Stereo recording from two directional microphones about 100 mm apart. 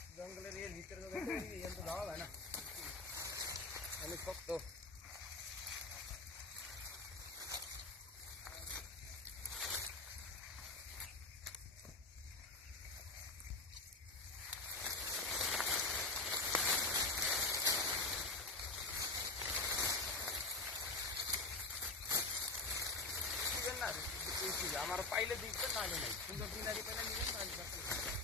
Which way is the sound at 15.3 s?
Centre (ahead or behind).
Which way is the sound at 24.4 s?
Centre (ahead or behind).